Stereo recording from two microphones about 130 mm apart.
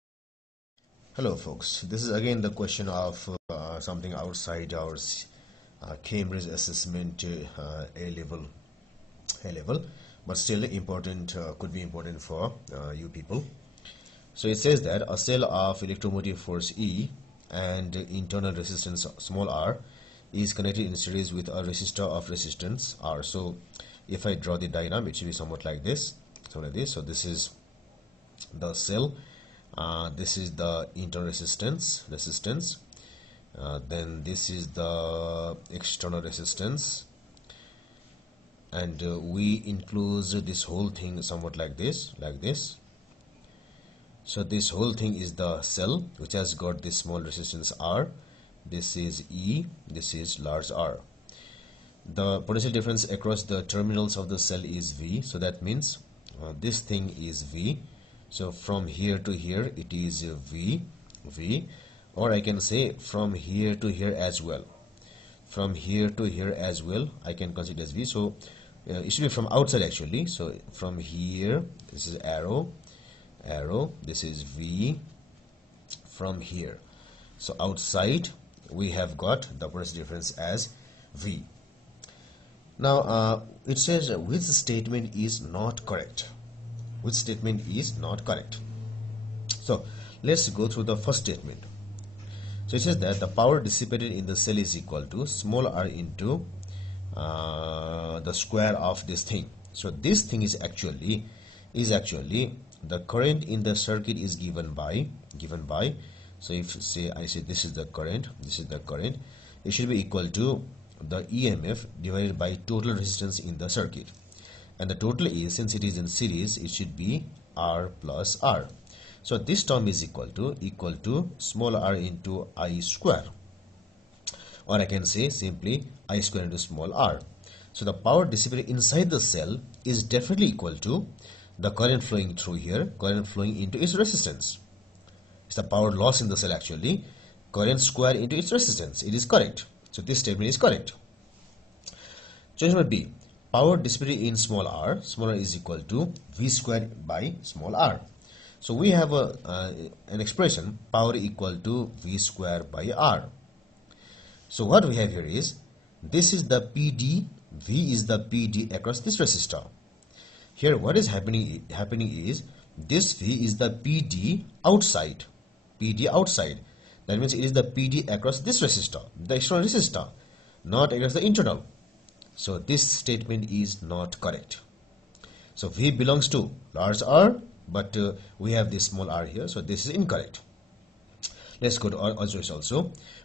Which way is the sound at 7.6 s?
15° left (ahead or behind).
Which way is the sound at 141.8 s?
45° left (ahead or behind).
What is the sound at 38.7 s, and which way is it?
Speech, 40° left (ahead or behind).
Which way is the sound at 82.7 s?
40° left (ahead or behind).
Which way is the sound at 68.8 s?
40° left (ahead or behind).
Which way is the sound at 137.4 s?
40° left (ahead or behind).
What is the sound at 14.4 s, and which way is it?
Speech, 40° left (ahead or behind).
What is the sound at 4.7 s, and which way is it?
Speech, 35° left (ahead or behind).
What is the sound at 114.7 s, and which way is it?
Speech, 40° left (ahead or behind).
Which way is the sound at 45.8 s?
35° left (ahead or behind).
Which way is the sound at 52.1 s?
45° left (ahead or behind).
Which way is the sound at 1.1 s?
30° left (ahead or behind).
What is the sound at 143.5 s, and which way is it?
Speech, 45° left (ahead or behind).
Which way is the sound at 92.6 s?
40° left (ahead or behind).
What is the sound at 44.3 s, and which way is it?
Speech, 40° left (ahead or behind).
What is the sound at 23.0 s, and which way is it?
Speech, 40° left (ahead or behind).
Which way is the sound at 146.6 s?
30° left (ahead or behind).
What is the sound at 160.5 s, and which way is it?
Speech, 40° left (ahead or behind).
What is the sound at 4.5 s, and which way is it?
Speech, 20° left (ahead or behind).